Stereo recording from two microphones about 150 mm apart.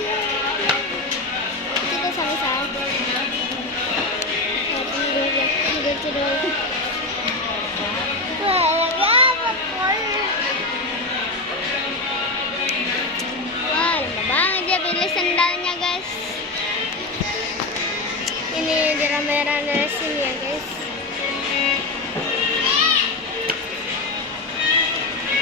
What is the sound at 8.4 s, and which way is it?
Music, 45° right (ahead or behind).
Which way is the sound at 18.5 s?
10° right (ahead or behind).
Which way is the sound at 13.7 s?
10° left (ahead or behind).